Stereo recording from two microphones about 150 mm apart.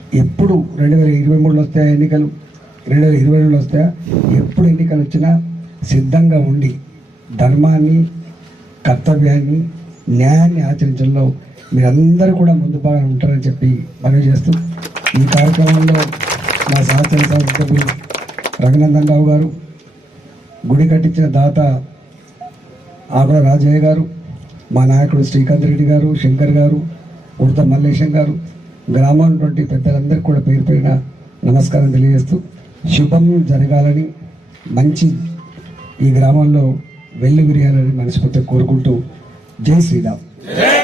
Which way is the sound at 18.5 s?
45° right (ahead or behind).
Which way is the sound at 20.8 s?
45° right (ahead or behind).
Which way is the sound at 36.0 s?
45° right (ahead or behind).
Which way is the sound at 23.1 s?
45° right (ahead or behind).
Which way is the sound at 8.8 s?
45° right (ahead or behind).